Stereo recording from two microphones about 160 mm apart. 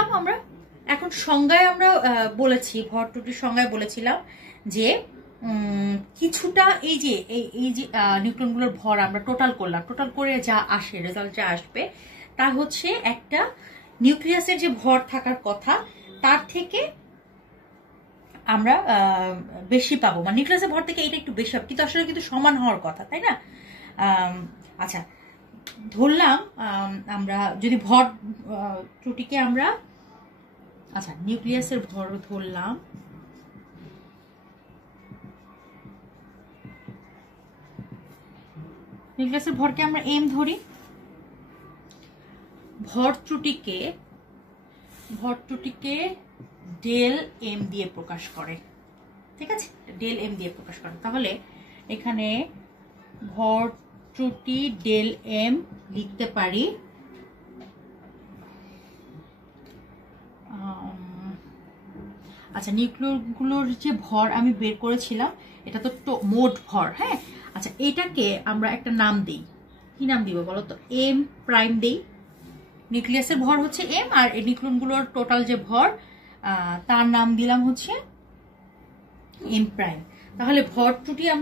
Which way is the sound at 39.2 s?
50° right (ahead or behind).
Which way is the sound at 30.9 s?
55° right (ahead or behind).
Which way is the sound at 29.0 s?
55° right (ahead or behind).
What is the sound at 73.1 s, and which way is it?
A woman's voice, 30° right (ahead or behind).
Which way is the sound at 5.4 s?
65° right (ahead or behind).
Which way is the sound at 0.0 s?
55° right (ahead or behind).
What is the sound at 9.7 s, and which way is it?
A woman's voice, 55° right (ahead or behind).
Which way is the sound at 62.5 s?
25° right (ahead or behind).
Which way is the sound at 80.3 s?
65° right (ahead or behind).